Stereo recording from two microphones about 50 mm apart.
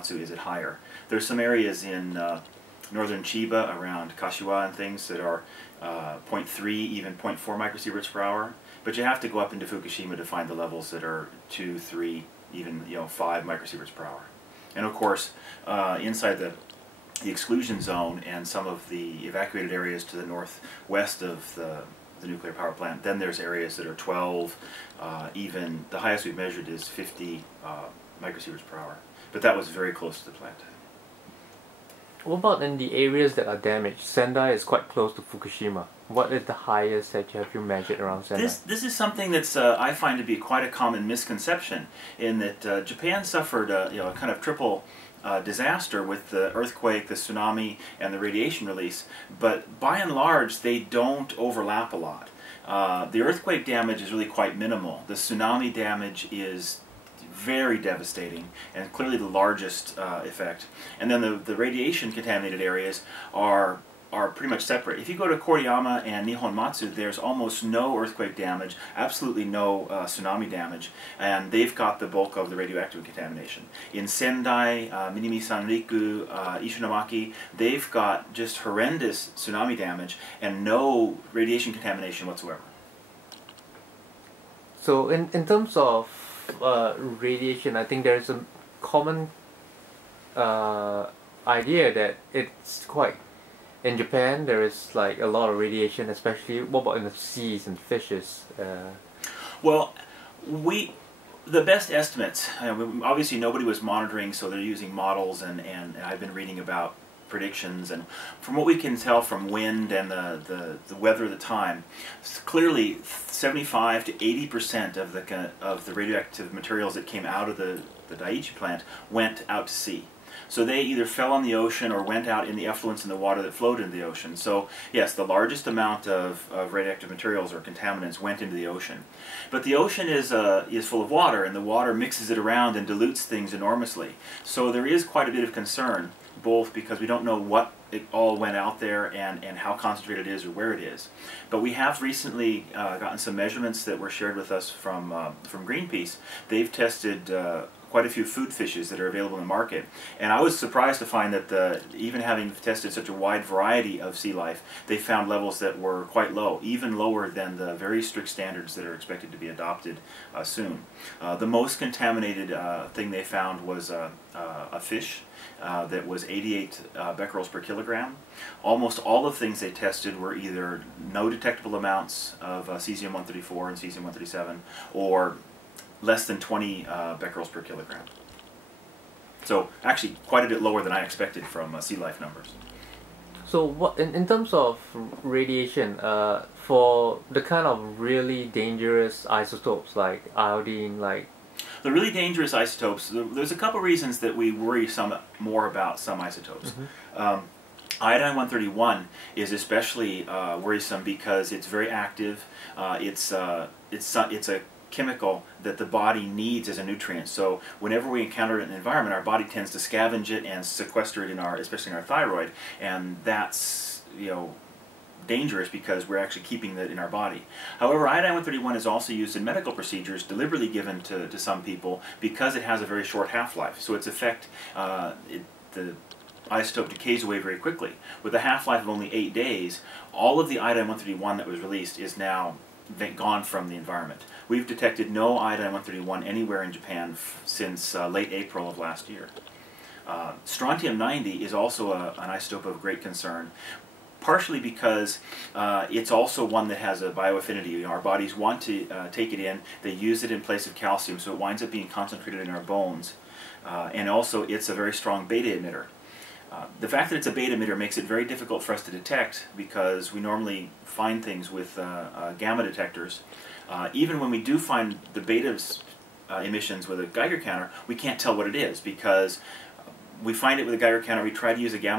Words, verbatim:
is it higher. There's some areas in uh, northern Chiba around Kashiwa and things that are uh, zero point three, even zero point four microsieverts per hour. But you have to go up into Fukushima to find the levels that are two, three, even you know five microsieverts per hour. And of course, uh, inside the the exclusion zone and some of the evacuated areas to the northwest of the the nuclear power plant, then there's areas that are twelve, uh, even the highest we've measured is fifty uh, microsieverts per hour. But that was very close to the plant. What about in the areas that are damaged? Sendai is quite close to Fukushima. What is the highest that you have you measured around Sendai? This, this is something that's uh, I find to be quite a common misconception, in that uh, Japan suffered a, you know, a kind of triple uh, disaster with the earthquake, the tsunami, and the radiation release. But by and large, they don't overlap a lot. Uh, the earthquake damage is really quite minimal. The tsunami damage is very devastating and clearly the largest uh, effect. And then the, the radiation contaminated areas are are pretty much separate. If you go to Koriyama and Nihonmatsu, there's almost no earthquake damage, absolutely no uh, tsunami damage, and they've got the bulk of the radioactive contamination. In Sendai, uh, Minami Sanriku, uh, Ishinomaki, they've got just horrendous tsunami damage and no radiation contamination whatsoever. So in, in terms of uh, radiation, I think there's a common uh, idea that it's quite in Japan, there is like a lot of radiation, especially what about in the seas and fishes? Uh, well, we the best estimates. Uh, obviously, nobody was monitoring, so they're using models, and and I've been reading about predictions, and from what we can tell from wind and the the, the weather at the time, clearly seventy-five to eighty percent of the of the radioactive materials that came out of the the Daiichi plant went out to sea. So they either fell on the ocean or went out in the effluents in the water that flowed into the ocean. So yes, the largest amount of, of radioactive materials or contaminants went into the ocean. But the ocean is, uh, is full of water, and the water mixes it around and dilutes things enormously. So there is quite a bit of concern, both because we don't know what it all went out there and, and how concentrated it is or where it is. But we have recently uh, gotten some measurements that were shared with us from, uh, from Greenpeace. They've tested uh, quite a few food fishes that are available in the market, and I was surprised to find that the, even having tested such a wide variety of sea life, they found levels that were quite low, even lower than the very strict standards that are expected to be adopted uh, soon. Uh, the most contaminated uh, thing they found was uh, uh, a fish uh, that was eighty-eight uh, becquerels per kilogram. Almost all of the things they tested were either no detectable amounts of uh, cesium one thirty-four and cesium one thirty-seven, or less than twenty uh, becquerels per kilogram. So actually quite a bit lower than I expected from uh, sea life numbers. So what in, in terms of radiation, uh, for the kind of really dangerous isotopes like iodine, like the really dangerous isotopes, there's a couple reasons that we worry some more about some isotopes. Mm-hmm. um, Iodine one thirty-one is especially uh, worrisome because it's very active. Uh, it's uh, it's it's a chemical that the body needs as a nutrient. So whenever we encounter it in the environment, our body tends to scavenge it and sequester it in our, especially in our thyroid, and that's, you know, dangerous because we're actually keeping that in our body. However, iodine one thirty-one is also used in medical procedures, deliberately given to, to some people because it has a very short half-life. So its effect, uh, it, the isotope decays away very quickly. With a half-life of only eight days, all of the iodine one thirty-one that was released is now gone from the environment. We've detected no iodine one thirty-one anywhere in Japan f since uh, late April of last year. Uh, strontium ninety is also a, an isotope of great concern, partially because uh, it's also one that has a bioaffinity. You know, our bodies want to uh, take it in, they use it in place of calcium, so it winds up being concentrated in our bones. Uh, and also it's a very strong beta emitter. Uh, the fact that it's a beta emitter makes it very difficult for us to detect because we normally find things with uh, uh, gamma detectors. Uh, even when we do find the beta uh, emissions with a Geiger counter, we can't tell what it is because we find it with a Geiger counter, we try to use a gamma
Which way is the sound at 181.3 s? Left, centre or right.
Centre.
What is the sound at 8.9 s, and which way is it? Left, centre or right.
Speech, centre.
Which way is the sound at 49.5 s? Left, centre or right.
Centre.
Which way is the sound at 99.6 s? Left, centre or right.
Centre.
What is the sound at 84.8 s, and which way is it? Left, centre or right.
Speech, right.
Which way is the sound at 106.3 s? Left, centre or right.
Centre.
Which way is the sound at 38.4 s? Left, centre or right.
Centre.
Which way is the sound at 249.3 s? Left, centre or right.
Centre.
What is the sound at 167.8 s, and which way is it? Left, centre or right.
Speech, centre.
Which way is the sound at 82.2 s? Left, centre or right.
Left.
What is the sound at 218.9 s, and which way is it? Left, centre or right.
Speech, left.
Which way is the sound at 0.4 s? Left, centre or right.
Centre.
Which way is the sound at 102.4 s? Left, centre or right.
Centre.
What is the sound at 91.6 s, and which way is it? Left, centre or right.
Speech, right.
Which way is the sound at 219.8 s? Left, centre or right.
Left.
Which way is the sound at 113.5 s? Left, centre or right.
Centre.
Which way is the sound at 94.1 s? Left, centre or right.
Right.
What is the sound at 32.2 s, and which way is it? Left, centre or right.
Speech, right.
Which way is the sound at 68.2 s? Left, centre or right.
Centre.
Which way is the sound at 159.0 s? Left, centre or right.
Centre.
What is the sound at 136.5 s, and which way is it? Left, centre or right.
Speech, centre.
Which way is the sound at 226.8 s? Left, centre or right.
Centre.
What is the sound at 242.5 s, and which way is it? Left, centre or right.
Speech, left.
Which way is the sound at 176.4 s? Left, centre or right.
Centre.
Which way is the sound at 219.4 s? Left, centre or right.
Centre.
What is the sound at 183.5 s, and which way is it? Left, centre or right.
Speech, right.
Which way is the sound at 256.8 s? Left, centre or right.
Centre.